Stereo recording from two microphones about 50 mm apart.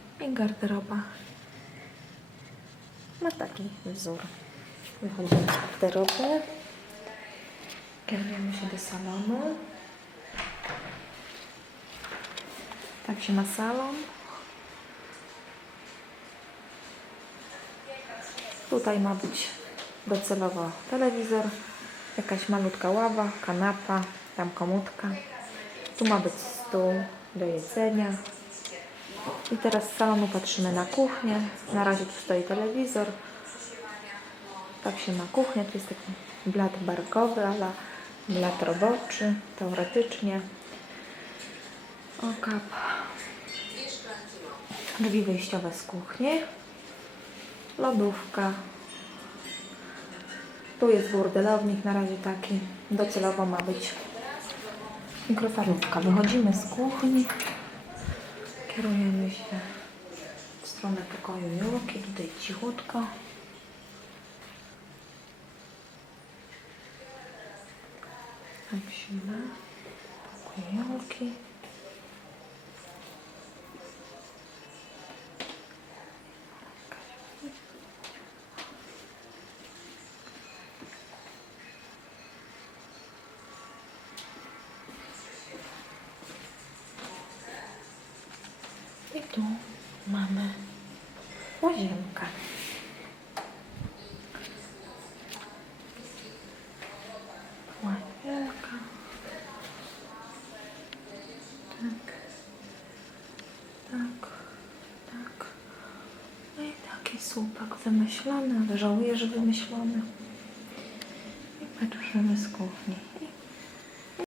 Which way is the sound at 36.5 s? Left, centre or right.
Centre.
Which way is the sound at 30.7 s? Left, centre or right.
Right.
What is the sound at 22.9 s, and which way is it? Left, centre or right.
Speech, centre.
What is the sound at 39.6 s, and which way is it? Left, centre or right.
Speech, right.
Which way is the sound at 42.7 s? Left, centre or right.
Centre.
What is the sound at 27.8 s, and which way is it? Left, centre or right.
A woman's voice, centre.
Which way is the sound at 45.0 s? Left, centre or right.
Centre.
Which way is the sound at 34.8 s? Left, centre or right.
Right.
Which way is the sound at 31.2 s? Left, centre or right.
Centre.